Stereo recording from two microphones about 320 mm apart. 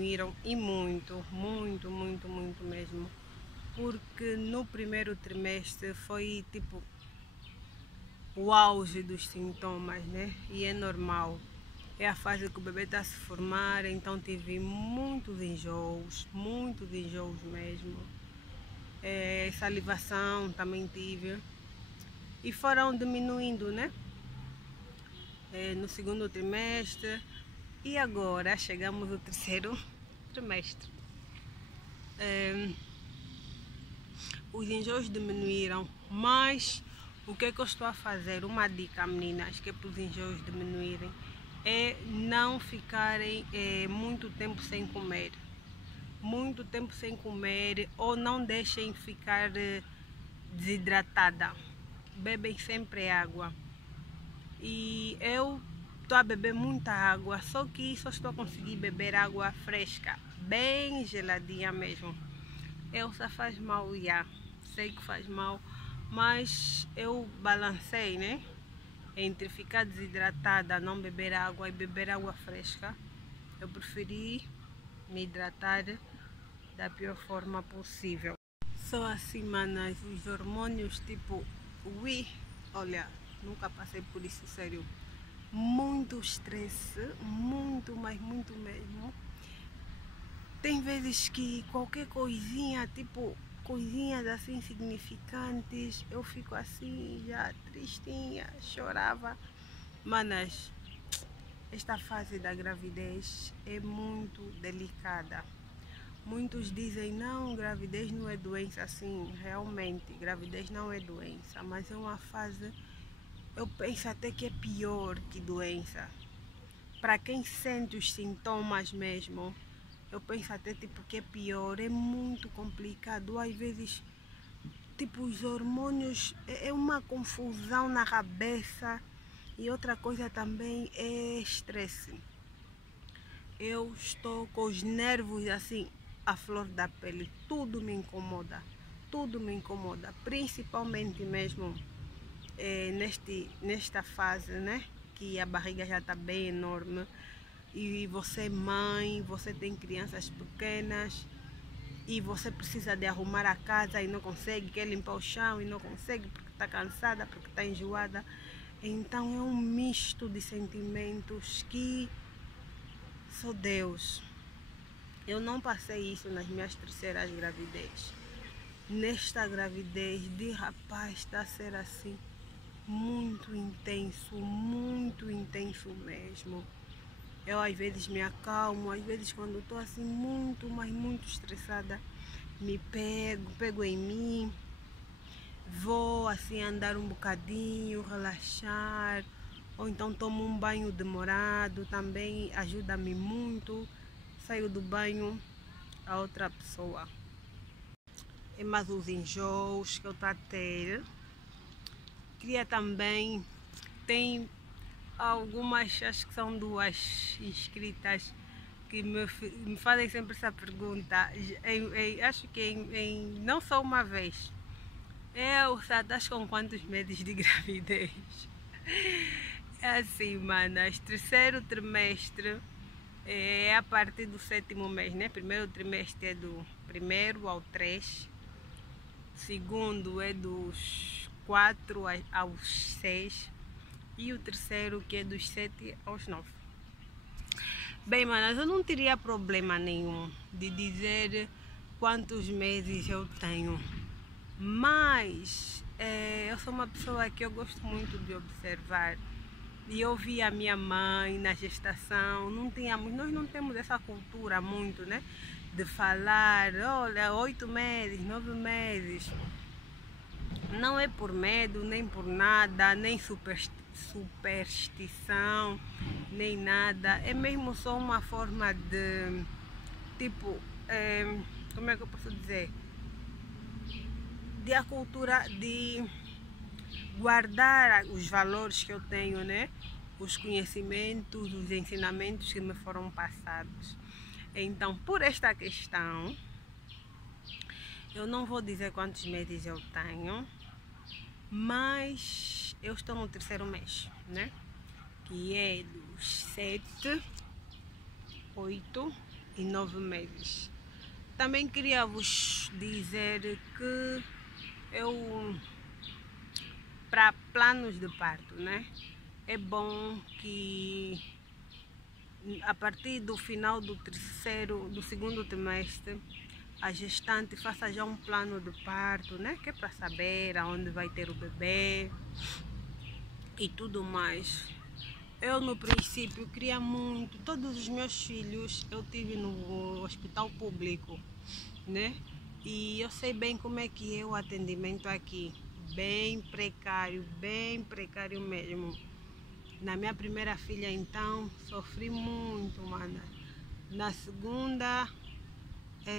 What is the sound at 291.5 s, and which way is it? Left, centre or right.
Speech, centre.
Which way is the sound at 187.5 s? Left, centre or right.
Centre.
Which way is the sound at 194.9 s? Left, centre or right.
Centre.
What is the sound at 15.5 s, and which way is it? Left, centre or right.
Speech, centre.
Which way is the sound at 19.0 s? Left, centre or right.
Centre.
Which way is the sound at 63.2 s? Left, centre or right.
Centre.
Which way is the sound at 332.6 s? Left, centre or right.
Centre.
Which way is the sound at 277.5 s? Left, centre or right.
Centre.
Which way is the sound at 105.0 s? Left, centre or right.
Centre.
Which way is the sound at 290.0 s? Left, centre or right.
Centre.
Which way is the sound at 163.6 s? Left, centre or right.
Centre.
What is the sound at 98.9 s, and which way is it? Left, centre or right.
Speech, centre.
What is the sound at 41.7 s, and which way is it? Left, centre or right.
Speech, centre.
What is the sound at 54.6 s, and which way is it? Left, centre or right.
Speech, centre.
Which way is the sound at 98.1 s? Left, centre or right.
Left.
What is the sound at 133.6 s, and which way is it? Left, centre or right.
Speech, centre.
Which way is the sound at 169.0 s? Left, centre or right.
Centre.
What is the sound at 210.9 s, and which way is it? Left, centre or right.
Speech, centre.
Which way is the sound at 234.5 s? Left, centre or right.
Centre.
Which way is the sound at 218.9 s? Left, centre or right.
Centre.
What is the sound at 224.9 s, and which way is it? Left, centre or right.
Speech, left.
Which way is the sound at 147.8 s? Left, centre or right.
Centre.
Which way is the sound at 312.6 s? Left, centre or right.
Centre.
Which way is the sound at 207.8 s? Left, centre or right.
Centre.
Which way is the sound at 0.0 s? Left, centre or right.
Centre.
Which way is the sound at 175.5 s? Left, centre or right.
Centre.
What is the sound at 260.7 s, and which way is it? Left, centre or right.
Speech, centre.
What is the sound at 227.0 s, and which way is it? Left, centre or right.
Speech, centre.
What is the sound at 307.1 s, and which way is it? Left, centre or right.
Speech, centre.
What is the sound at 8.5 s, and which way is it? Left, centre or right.
Speech, centre.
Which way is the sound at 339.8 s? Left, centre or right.
Centre.